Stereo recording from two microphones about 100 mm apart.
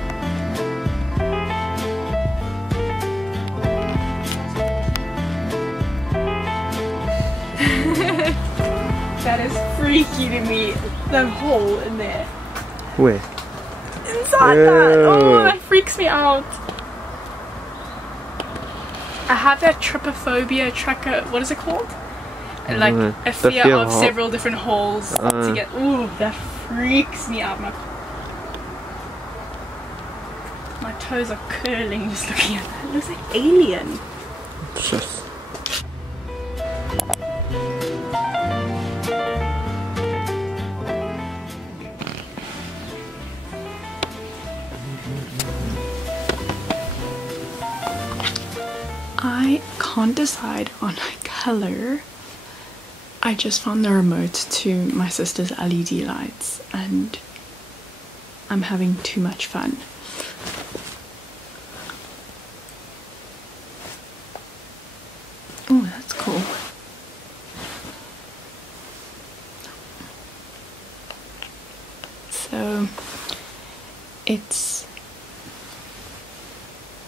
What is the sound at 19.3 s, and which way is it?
Speech, 10° right (ahead or behind).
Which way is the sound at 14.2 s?
15° right (ahead or behind).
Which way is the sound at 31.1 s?
Centre (ahead or behind).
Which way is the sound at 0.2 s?
Centre (ahead or behind).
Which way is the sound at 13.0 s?
10° right (ahead or behind).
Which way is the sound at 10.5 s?
10° right (ahead or behind).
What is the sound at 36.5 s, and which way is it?
Music, centre (ahead or behind).